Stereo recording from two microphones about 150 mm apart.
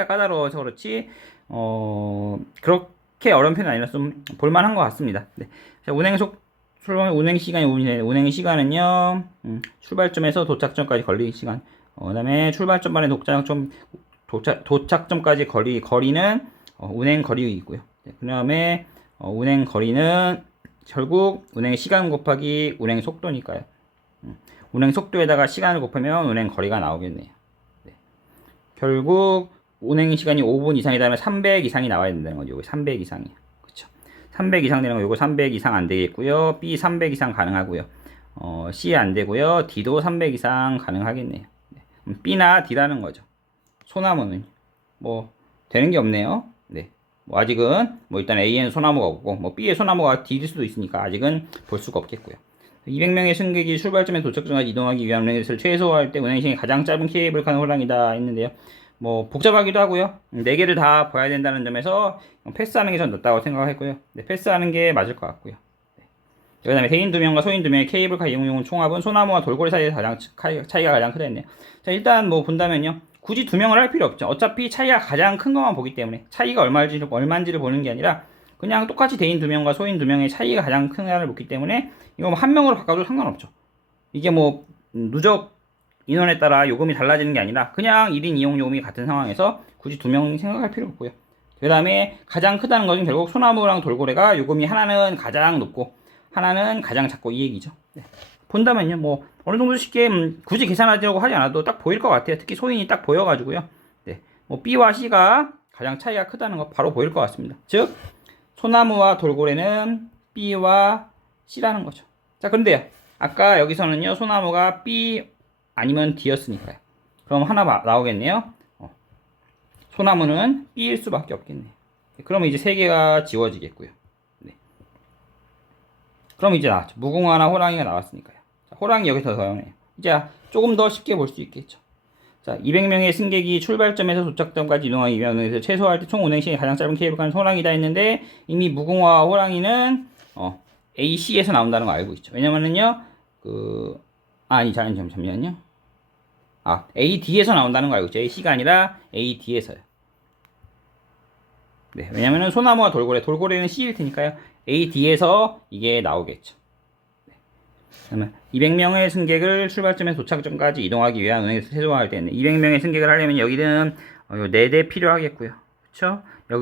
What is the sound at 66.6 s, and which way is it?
Speech, 25° right (ahead or behind).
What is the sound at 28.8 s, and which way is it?
Speech, 30° right (ahead or behind).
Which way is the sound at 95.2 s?
30° right (ahead or behind).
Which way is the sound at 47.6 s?
30° right (ahead or behind).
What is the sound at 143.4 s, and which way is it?
Speech, 30° right (ahead or behind).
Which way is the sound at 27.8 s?
30° right (ahead or behind).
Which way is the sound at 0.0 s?
30° right (ahead or behind).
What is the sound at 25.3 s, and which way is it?
Speech, 25° right (ahead or behind).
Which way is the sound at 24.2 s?
30° right (ahead or behind).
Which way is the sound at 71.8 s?
30° right (ahead or behind).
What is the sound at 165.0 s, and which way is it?
Speech, 25° right (ahead or behind).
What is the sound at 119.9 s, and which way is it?
Speech, 25° right (ahead or behind).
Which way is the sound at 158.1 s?
30° right (ahead or behind).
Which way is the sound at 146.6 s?
30° right (ahead or behind).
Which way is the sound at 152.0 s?
30° right (ahead or behind).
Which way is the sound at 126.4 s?
25° right (ahead or behind).